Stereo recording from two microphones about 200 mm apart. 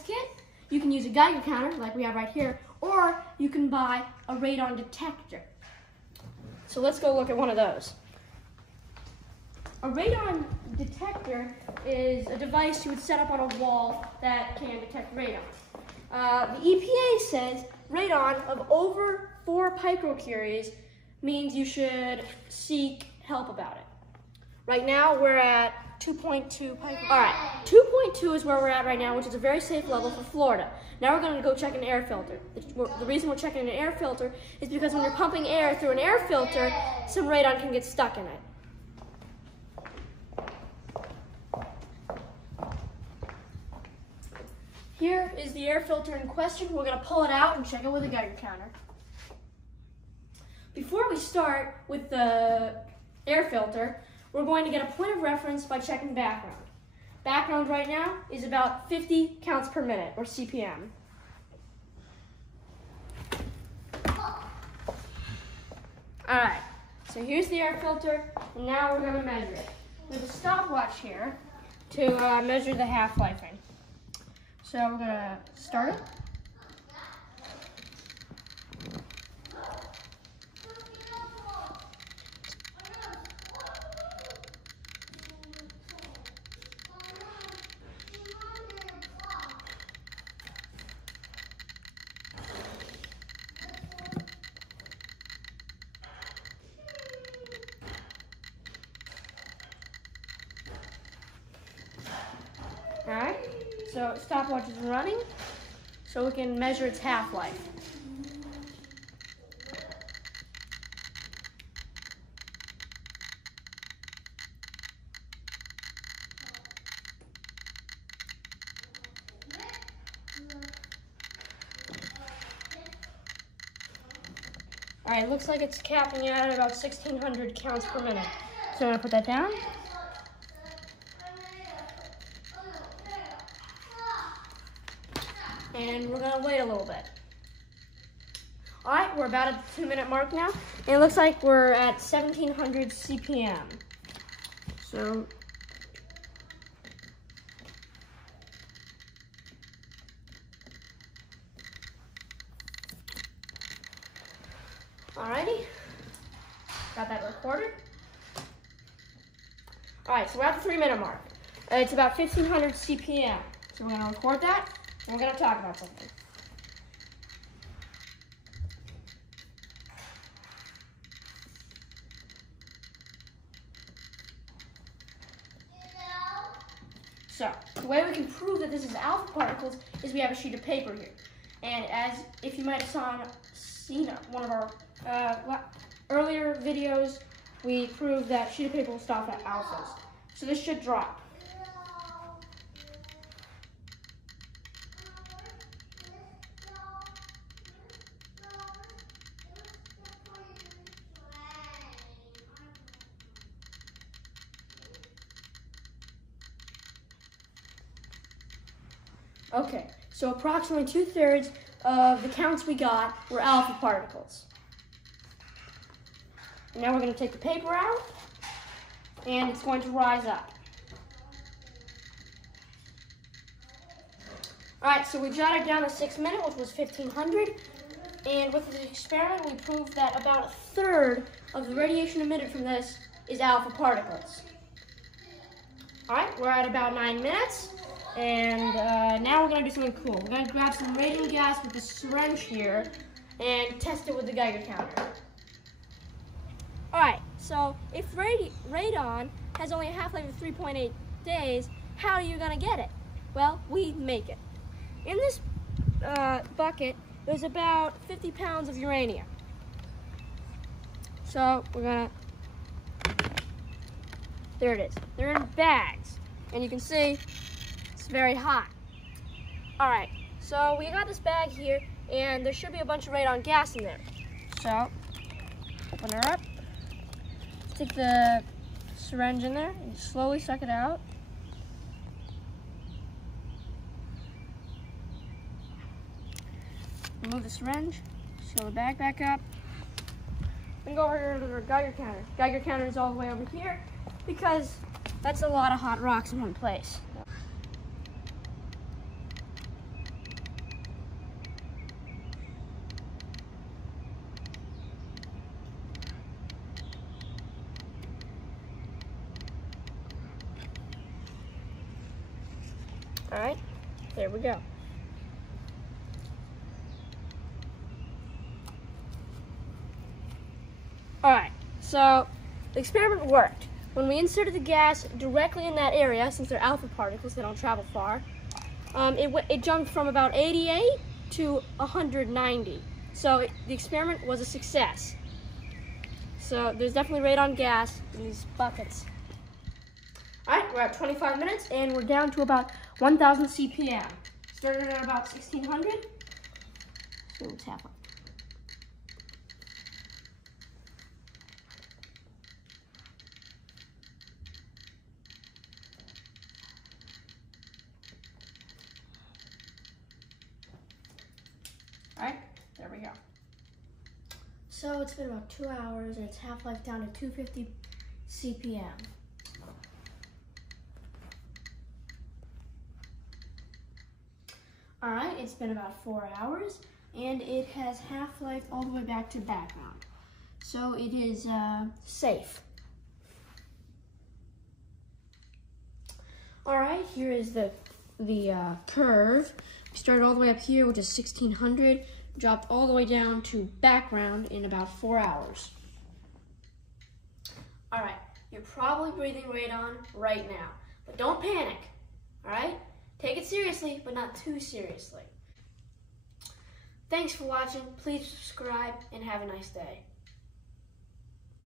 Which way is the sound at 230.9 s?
Centre (ahead or behind).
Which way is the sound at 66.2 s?
5° right (ahead or behind).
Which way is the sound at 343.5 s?
Centre (ahead or behind).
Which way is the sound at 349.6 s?
Centre (ahead or behind).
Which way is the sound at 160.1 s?
Centre (ahead or behind).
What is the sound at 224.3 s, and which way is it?
A woman's voice, centre (ahead or behind).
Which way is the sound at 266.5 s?
15° right (ahead or behind).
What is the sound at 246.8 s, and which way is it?
A woman's voice, 5° right (ahead or behind).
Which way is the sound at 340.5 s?
Centre (ahead or behind).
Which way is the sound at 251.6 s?
Centre (ahead or behind).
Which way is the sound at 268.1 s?
15° right (ahead or behind).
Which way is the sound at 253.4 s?
Centre (ahead or behind).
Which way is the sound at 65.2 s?
20° right (ahead or behind).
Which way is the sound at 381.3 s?
30° left (ahead or behind).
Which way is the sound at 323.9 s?
Centre (ahead or behind).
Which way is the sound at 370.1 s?
Centre (ahead or behind).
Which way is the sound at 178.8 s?
Centre (ahead or behind).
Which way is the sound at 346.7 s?
Centre (ahead or behind).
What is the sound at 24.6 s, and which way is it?
A woman's voice, 45° right (ahead or behind).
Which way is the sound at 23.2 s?
5° right (ahead or behind).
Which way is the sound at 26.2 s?
30° right (ahead or behind).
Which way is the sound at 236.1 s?
Centre (ahead or behind).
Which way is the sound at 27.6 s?
5° right (ahead or behind).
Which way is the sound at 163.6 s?
Centre (ahead or behind).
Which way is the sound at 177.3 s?
Centre (ahead or behind).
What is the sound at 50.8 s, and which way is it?
A woman's voice, centre (ahead or behind).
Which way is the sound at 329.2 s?
5° right (ahead or behind).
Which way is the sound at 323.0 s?
15° left (ahead or behind).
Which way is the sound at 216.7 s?
Centre (ahead or behind).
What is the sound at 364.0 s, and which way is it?
Dishes, centre (ahead or behind).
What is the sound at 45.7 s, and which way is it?
A woman's voice, centre (ahead or behind).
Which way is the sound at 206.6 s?
Centre (ahead or behind).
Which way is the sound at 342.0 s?
15° left (ahead or behind).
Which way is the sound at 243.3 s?
Centre (ahead or behind).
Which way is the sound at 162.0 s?
30° left (ahead or behind).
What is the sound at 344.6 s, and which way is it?
Speech, 20° left (ahead or behind).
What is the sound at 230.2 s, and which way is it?
A woman's voice, 30° left (ahead or behind).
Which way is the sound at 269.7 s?
5° right (ahead or behind).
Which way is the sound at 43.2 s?
Centre (ahead or behind).